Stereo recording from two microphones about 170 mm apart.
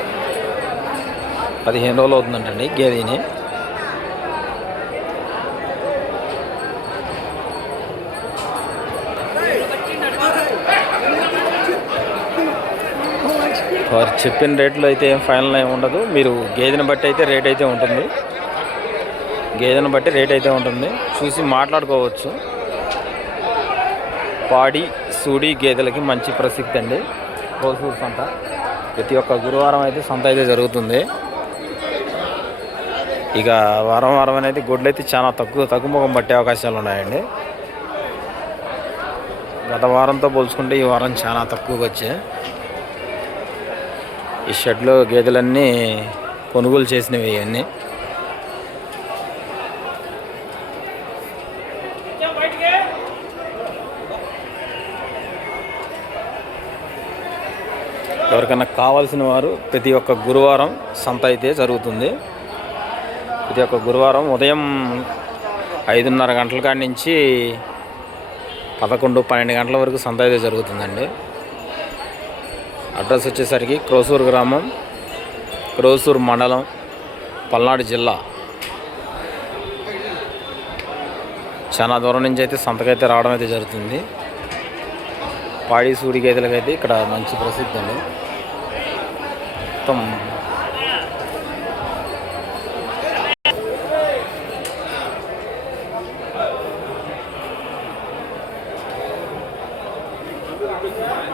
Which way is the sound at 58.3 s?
Centre (ahead or behind).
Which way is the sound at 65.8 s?
5° right (ahead or behind).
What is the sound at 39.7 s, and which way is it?
A man's voice, 15° right (ahead or behind).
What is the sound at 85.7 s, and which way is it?
Speech, 5° right (ahead or behind).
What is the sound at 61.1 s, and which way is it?
Speech, centre (ahead or behind).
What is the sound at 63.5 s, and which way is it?
Speech, 5° right (ahead or behind).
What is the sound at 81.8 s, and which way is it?
Speech, 5° right (ahead or behind).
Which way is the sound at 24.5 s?
5° right (ahead or behind).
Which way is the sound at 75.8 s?
Centre (ahead or behind).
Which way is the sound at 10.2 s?
60° right (ahead or behind).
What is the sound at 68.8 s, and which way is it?
Speech, 5° left (ahead or behind).